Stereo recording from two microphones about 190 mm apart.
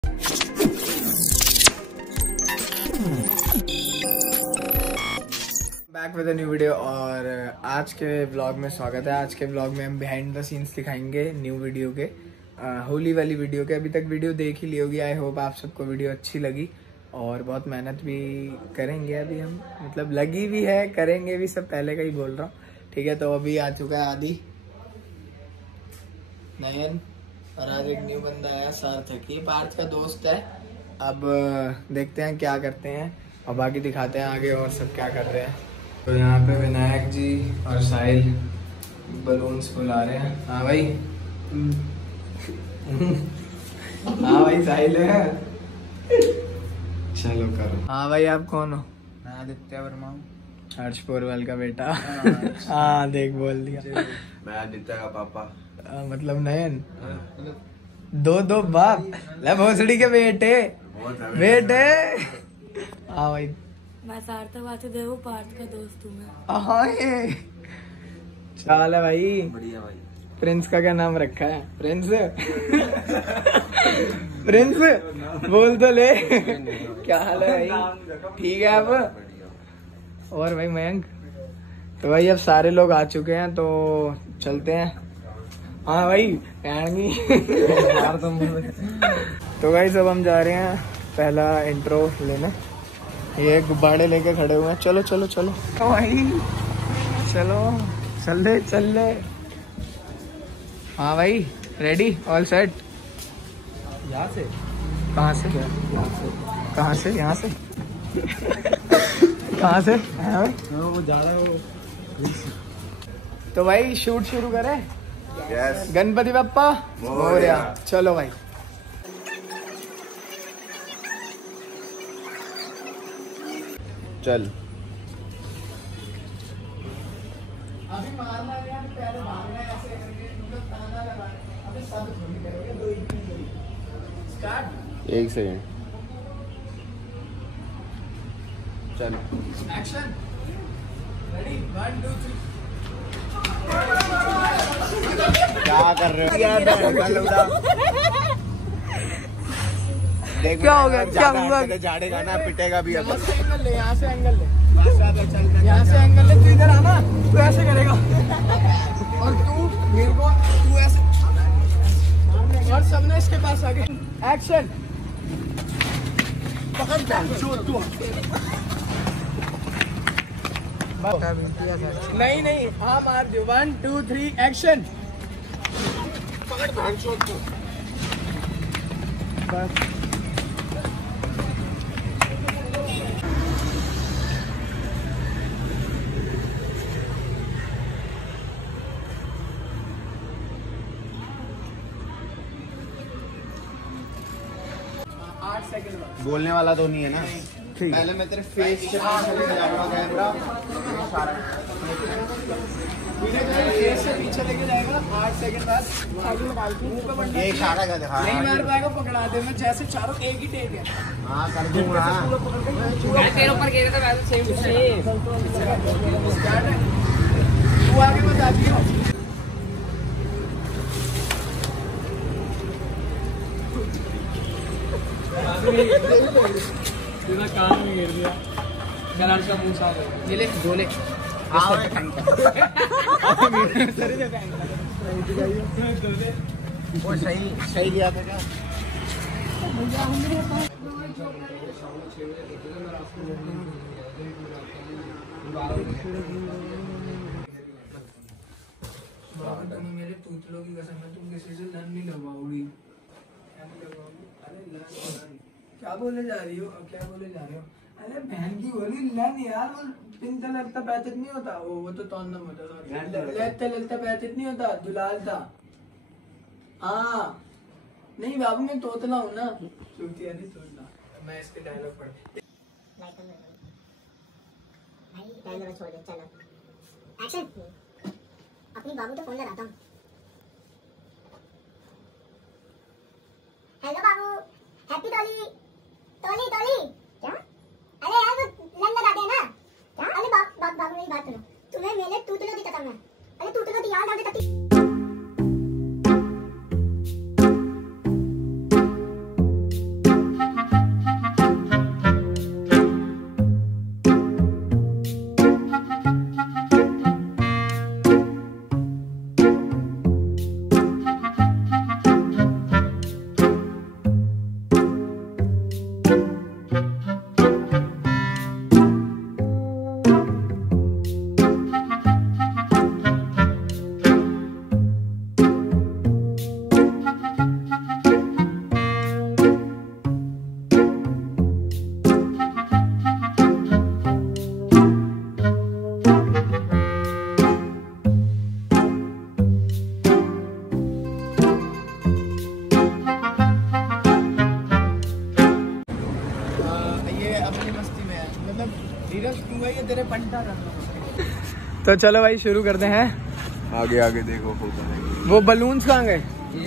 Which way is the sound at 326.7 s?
Centre (ahead or behind).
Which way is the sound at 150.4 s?
10° right (ahead or behind).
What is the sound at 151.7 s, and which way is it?
Speech, 35° right (ahead or behind).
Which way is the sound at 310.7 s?
Centre (ahead or behind).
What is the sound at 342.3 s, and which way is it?
Music, centre (ahead or behind).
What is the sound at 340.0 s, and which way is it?
Music, centre (ahead or behind).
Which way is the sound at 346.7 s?
30° right (ahead or behind).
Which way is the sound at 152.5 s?
Centre (ahead or behind).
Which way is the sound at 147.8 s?
30° right (ahead or behind).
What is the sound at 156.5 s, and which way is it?
Speech, 15° right (ahead or behind).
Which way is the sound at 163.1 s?
5° right (ahead or behind).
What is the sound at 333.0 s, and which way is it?
Music, centre (ahead or behind).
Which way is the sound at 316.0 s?
Centre (ahead or behind).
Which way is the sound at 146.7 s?
30° right (ahead or behind).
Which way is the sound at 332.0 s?
Centre (ahead or behind).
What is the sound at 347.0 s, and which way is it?
Vehicle, 40° right (ahead or behind).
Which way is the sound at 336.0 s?
Centre (ahead or behind).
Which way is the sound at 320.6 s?
Centre (ahead or behind).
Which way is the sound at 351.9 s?
10° left (ahead or behind).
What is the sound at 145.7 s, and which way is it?
Speech, 35° right (ahead or behind).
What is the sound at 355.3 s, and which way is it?
Speech, 10° left (ahead or behind).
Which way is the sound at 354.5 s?
35° left (ahead or behind).